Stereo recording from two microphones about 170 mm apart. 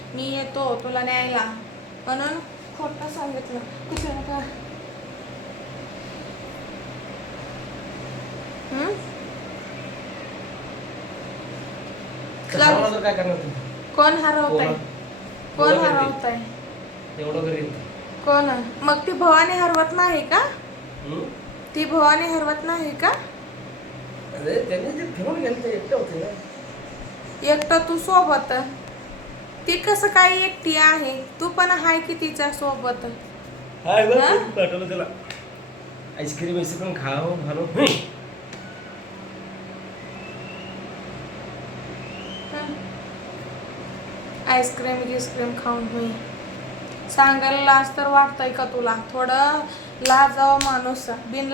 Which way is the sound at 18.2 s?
20° left (ahead or behind).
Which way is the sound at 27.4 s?
20° left (ahead or behind).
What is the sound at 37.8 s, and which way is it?
Speech, centre (ahead or behind).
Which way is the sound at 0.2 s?
25° left (ahead or behind).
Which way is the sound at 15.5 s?
25° left (ahead or behind).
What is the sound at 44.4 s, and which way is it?
A woman's voice, 25° left (ahead or behind).